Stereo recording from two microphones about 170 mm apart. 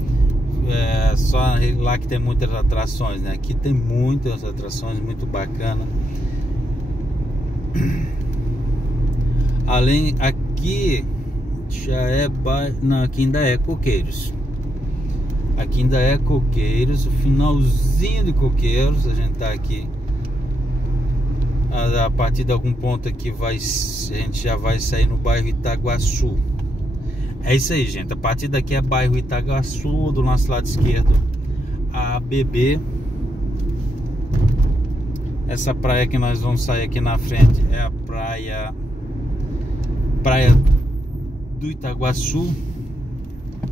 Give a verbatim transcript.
é, só lá que tem muitas atrações, né? Aqui tem muitas atrações, muito bacana. Além, aqui já é não, aqui ainda é Coqueiros. Aqui ainda é Coqueiros, o finalzinho de Coqueiros. A gente tá aqui. A, a partir de algum ponto aqui vai, a gente já vai sair no bairro Itaguaçu. É isso aí, gente. A partir daqui é bairro Itaguaçu, do nosso lado esquerdo a B B. Essa praia que nós vamos sair aqui na frente é a praia Praia do Itaguaçu.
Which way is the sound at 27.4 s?
60° left (ahead or behind).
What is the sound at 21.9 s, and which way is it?
Speech, 50° left (ahead or behind).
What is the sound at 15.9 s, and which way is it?
Speech, 50° left (ahead or behind).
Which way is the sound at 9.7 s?
45° left (ahead or behind).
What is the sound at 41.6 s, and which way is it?
Speech, 55° left (ahead or behind).